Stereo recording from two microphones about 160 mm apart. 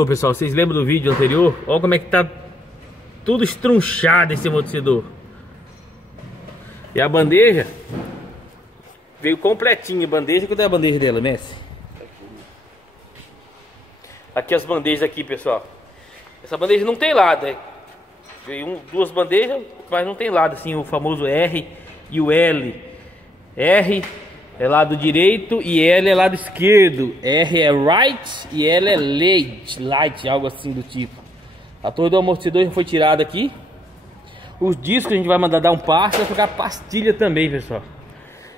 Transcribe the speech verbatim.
Bom, pessoal, vocês lembram do vídeo anterior? Olha como é que tá tudo estrunchado esse amortecedor. E a bandeja veio completinha. Bandeja, cadê a bandeja dela, Messi? Aqui as bandejas aqui, pessoal. Essa bandeja não tem lado, é. Veio um, duas bandejas, mas não tem lado, assim, o famoso R e o L. R é lado direito e L é lado esquerdo. R é right e L é late, light, algo assim do tipo. A torre do amortecedor já foi tirada aqui. Os discos a gente vai mandar dar um passe, vai trocar pastilha também, pessoal.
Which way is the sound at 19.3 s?
10° left (ahead or behind).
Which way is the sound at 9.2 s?
15° left (ahead or behind).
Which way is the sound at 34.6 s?
15° right (ahead or behind).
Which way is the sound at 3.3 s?
10° left (ahead or behind).